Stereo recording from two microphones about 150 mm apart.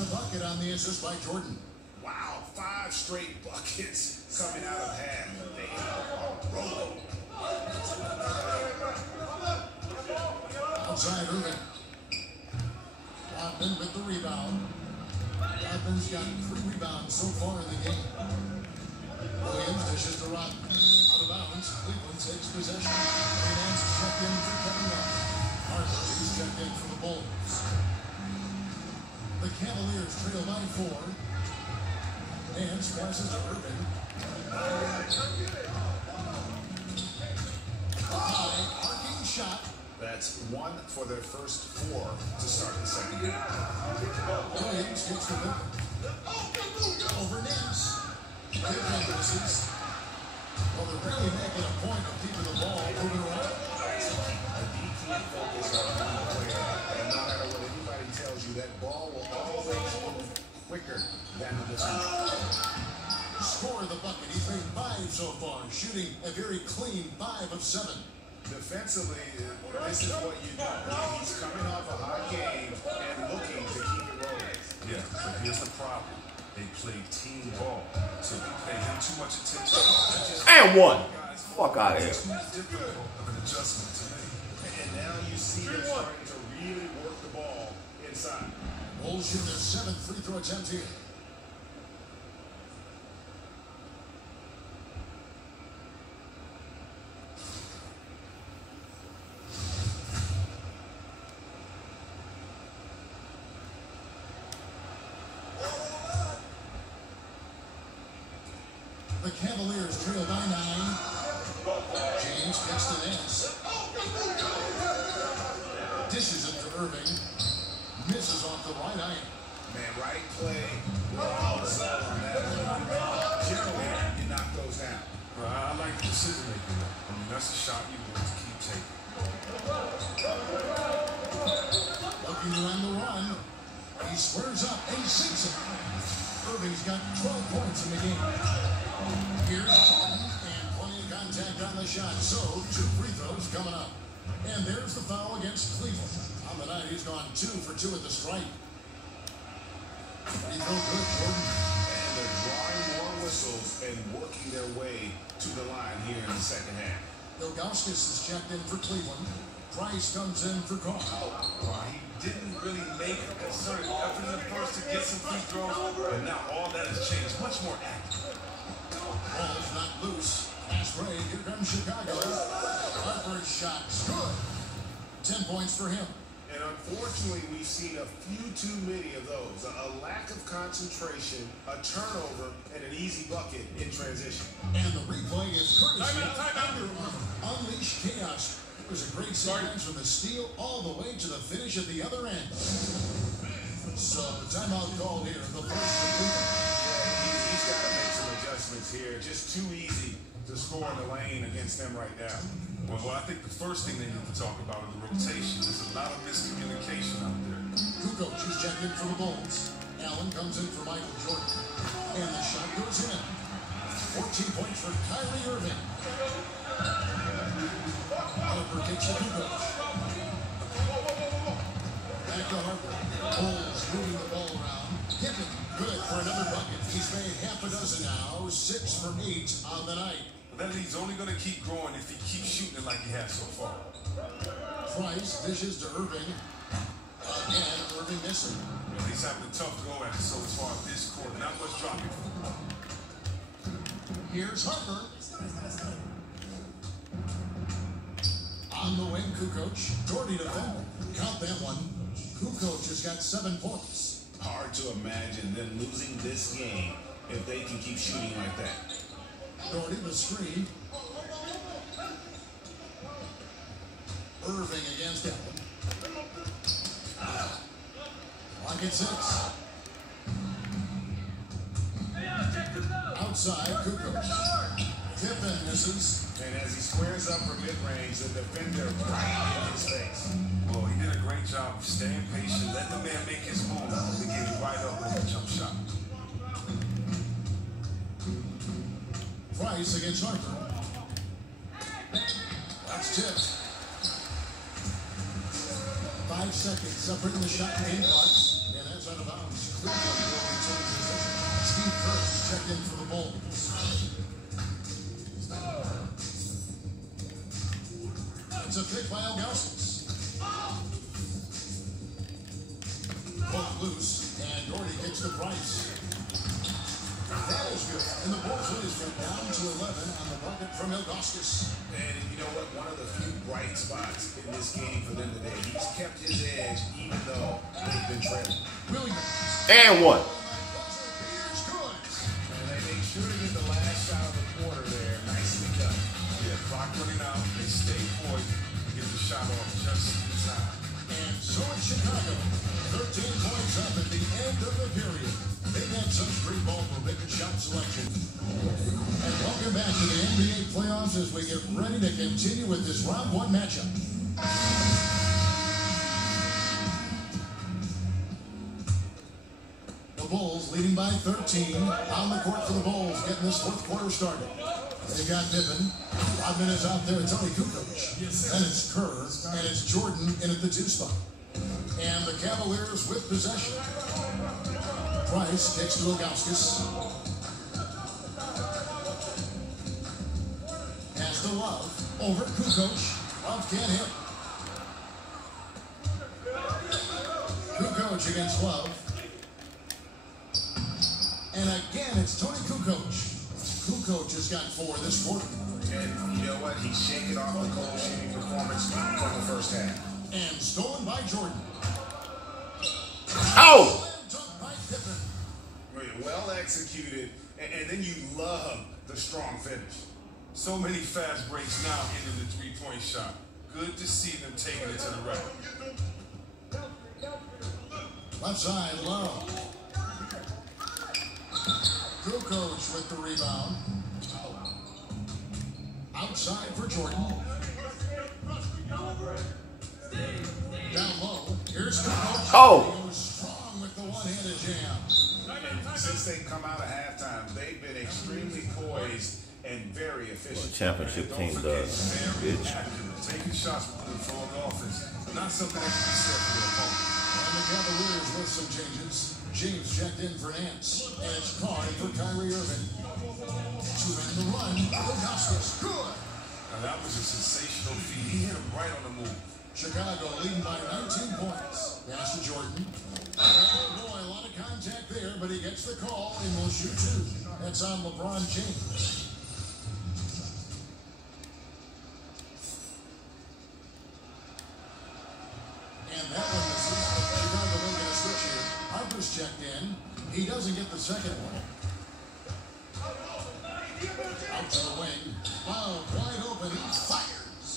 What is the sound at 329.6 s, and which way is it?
Speech, 10° left (ahead or behind).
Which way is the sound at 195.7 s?
20° left (ahead or behind).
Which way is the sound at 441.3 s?
10° left (ahead or behind).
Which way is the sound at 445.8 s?
25° left (ahead or behind).